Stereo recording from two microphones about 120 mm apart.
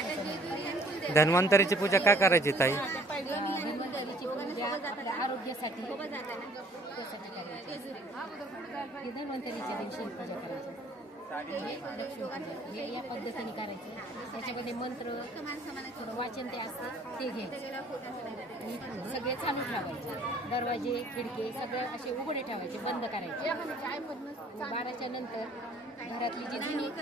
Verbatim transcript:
धन्वंतरीची पूजा का करायची ताई? आरोग्यासाठी धन्वंतरीच्या दिवशी पूजा करायची, हे या पद्धतीने करायचं. त्याच्यामध्ये मंत्र थोडं वाचन ते असतं ते घ्यायचं, सगळे चालू ठेवायचे, दरवाजे खिडके सगळे असे उघडे ठेवायचे, बंद करायचे. बाराच्या नंतर घरातली जी जुनी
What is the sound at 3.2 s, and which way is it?
Chatter, 20° left (ahead or behind).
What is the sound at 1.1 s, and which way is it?
A man's voice, 25° left (ahead or behind).